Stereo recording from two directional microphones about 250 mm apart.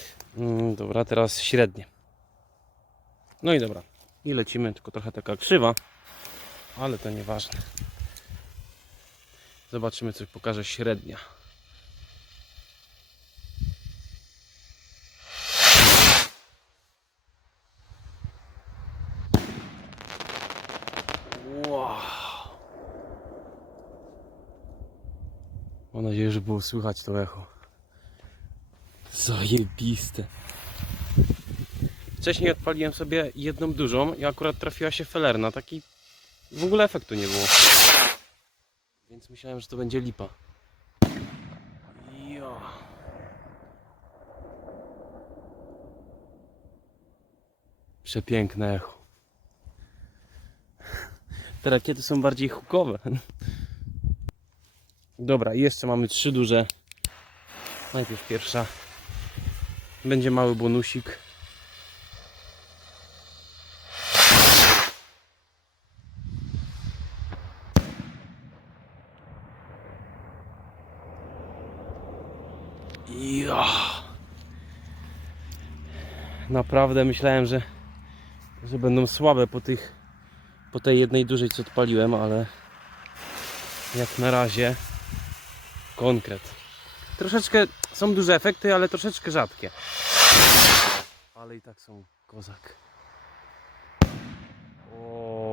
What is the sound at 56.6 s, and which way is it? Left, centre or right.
Clicking, centre.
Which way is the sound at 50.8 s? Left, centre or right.
Centre.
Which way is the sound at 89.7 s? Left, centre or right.
Centre.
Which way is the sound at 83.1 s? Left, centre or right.
Centre.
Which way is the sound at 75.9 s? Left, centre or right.
Centre.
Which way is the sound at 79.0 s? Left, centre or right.
Centre.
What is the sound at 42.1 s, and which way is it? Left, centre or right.
Vehicle, centre.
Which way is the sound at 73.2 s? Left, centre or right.
Centre.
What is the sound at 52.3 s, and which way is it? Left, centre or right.
Speech, centre.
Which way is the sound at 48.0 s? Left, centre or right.
Centre.